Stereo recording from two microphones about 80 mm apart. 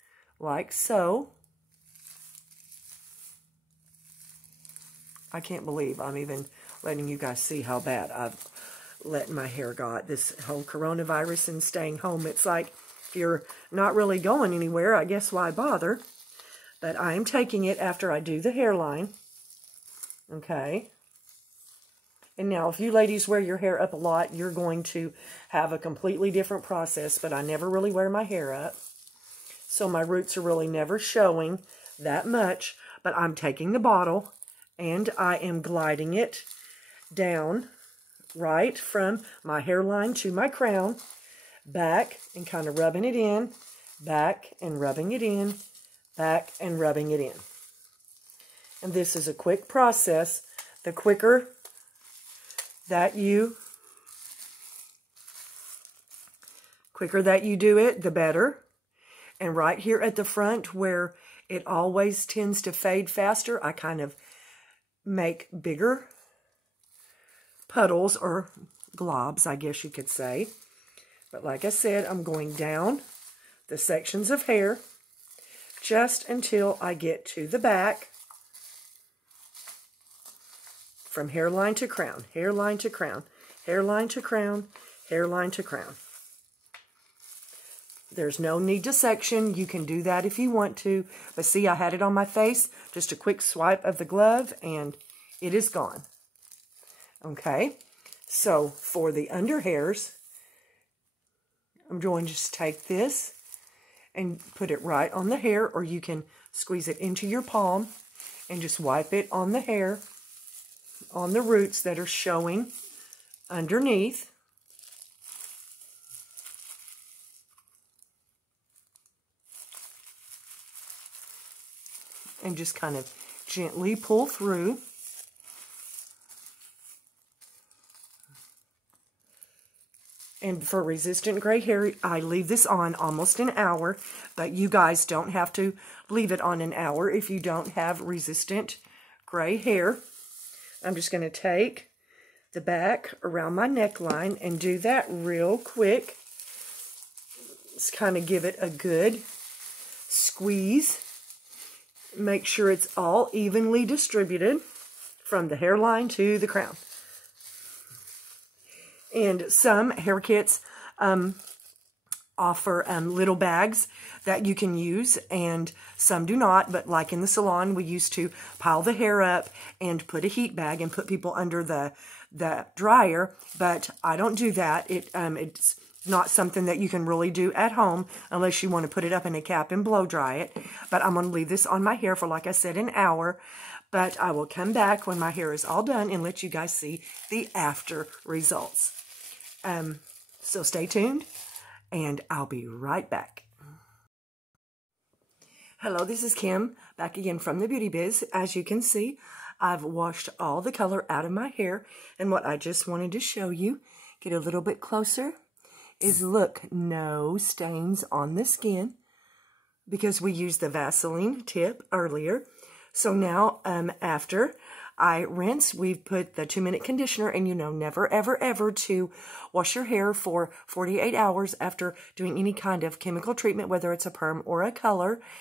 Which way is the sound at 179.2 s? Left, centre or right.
Centre.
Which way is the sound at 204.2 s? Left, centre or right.
Right.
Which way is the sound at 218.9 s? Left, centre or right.
Centre.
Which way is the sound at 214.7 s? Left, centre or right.
Centre.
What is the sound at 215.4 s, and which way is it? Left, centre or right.
Speech, centre.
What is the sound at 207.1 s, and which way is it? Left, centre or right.
Speech, right.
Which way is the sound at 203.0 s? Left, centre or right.
Centre.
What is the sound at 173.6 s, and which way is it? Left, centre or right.
Speech, centre.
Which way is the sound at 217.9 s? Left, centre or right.
Centre.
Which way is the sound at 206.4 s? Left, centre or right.
Right.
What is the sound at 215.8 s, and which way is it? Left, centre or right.
Speech, centre.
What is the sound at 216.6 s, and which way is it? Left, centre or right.
Speech, centre.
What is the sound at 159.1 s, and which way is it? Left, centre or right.
Speech, centre.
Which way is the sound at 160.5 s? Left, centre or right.
Centre.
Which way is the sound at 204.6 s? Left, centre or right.
Right.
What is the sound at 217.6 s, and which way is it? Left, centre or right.
Speech, right.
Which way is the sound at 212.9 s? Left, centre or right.
Centre.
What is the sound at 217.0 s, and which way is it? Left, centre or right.
Speech, centre.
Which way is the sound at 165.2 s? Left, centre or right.
Centre.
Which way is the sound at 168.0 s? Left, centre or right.
Centre.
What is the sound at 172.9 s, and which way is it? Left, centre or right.
Speech, centre.